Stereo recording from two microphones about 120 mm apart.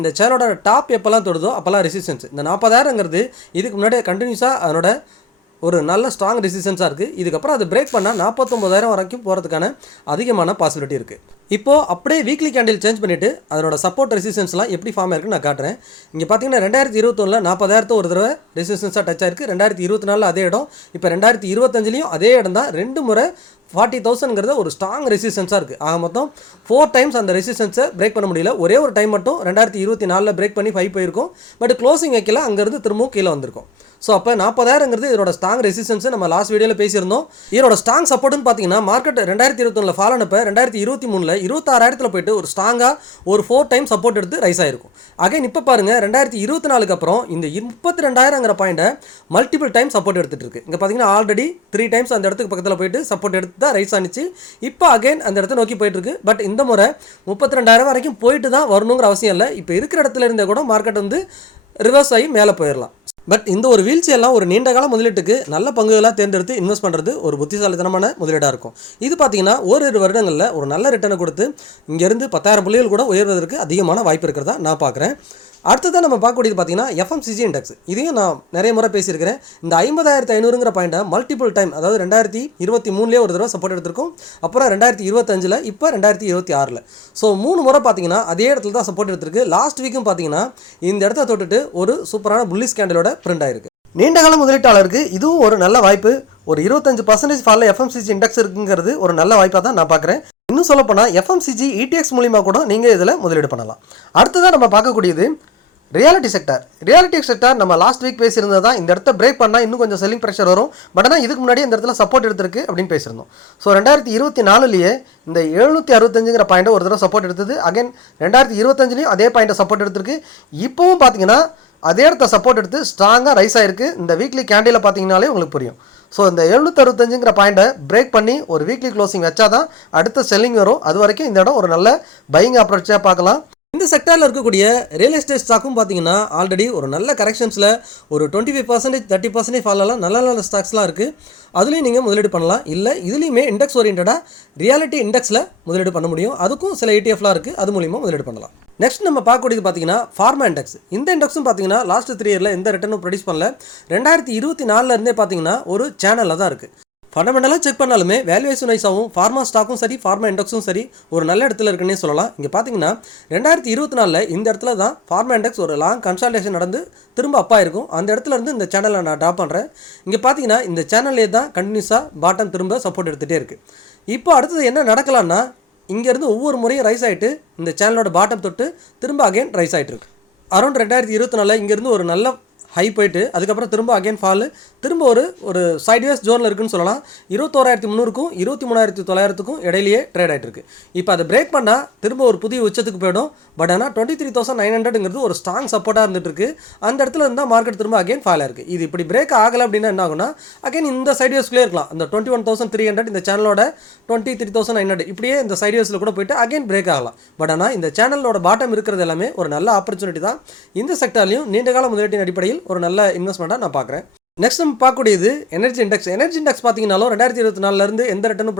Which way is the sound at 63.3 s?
50° left (ahead or behind).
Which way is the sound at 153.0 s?
30° left (ahead or behind).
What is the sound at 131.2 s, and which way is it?
Speech, 45° left (ahead or behind).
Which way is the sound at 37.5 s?
40° left (ahead or behind).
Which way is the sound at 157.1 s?
55° left (ahead or behind).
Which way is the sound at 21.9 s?
30° left (ahead or behind).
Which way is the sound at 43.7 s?
35° left (ahead or behind).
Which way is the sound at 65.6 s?
50° left (ahead or behind).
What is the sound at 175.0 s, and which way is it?
Speech, 35° left (ahead or behind).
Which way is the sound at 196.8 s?
25° left (ahead or behind).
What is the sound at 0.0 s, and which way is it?
Speech, 35° left (ahead or behind).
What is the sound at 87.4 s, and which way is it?
Speech, 25° left (ahead or behind).